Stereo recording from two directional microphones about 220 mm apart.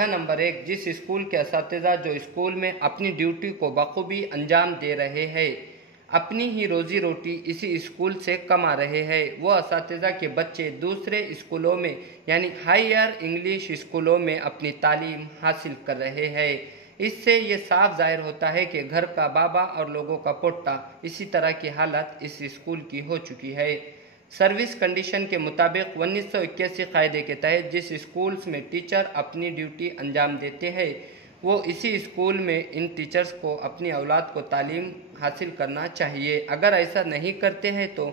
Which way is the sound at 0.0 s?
40° right (ahead or behind).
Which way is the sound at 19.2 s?
50° right (ahead or behind).